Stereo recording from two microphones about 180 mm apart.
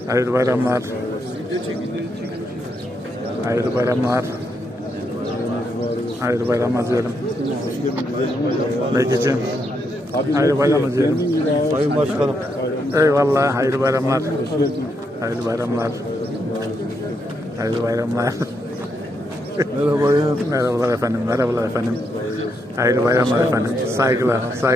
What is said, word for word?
Hayırlı bayramlar. Hayırlı bayramlar. Hayırlı bayramlar diyelim. Bekir'cim. Hayırlı bayramlar diyelim. Sayın Başkanım. Eyvallah. Hayırlı bayramlar. Hayırlı bayramlar. Hayırlı bayramlar. Merhaba. Merhabalar efendim. Merhabalar efendim. Hayırlı bayramlar efendim. Saygılar. Saygılar.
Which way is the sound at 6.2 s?
15° right (ahead or behind).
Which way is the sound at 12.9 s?
15° right (ahead or behind).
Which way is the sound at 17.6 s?
20° right (ahead or behind).